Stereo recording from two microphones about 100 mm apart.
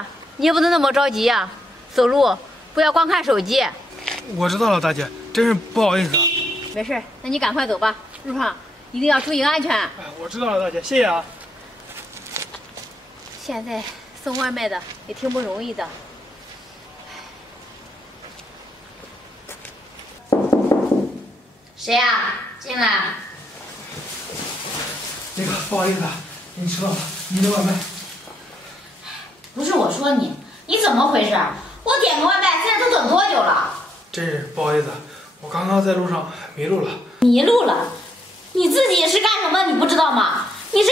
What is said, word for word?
你也不能那么着急啊，走路不要光看手机。我知道了，大姐，真是不好意思啊。没事，那你赶快走吧，路上一定要注意安全。哎，我知道了，大姐，谢谢啊。现在送外卖的也挺不容易的。谁呀？进来。那个，不好意思啊，给你迟到了，你的外卖。不是我说你，你怎么回事？我点个外卖，现在都等多久了？真是不好意思，我刚刚在路上迷路了。迷路了？你自己是干什么？你不知道吗？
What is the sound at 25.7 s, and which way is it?
Speech, 20° left (ahead or behind).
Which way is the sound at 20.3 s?
40° left (ahead or behind).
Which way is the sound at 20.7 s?
40° left (ahead or behind).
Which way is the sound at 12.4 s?
30° right (ahead or behind).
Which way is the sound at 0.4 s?
5° right (ahead or behind).